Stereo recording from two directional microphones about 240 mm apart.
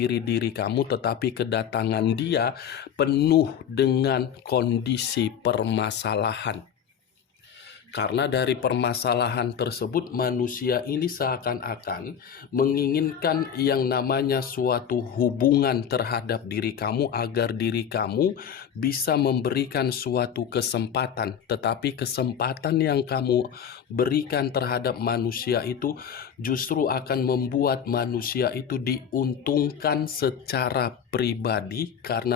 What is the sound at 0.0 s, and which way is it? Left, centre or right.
Speech, left.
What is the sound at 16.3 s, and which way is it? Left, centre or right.
Speech, left.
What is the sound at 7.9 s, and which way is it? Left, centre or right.
Speech, left.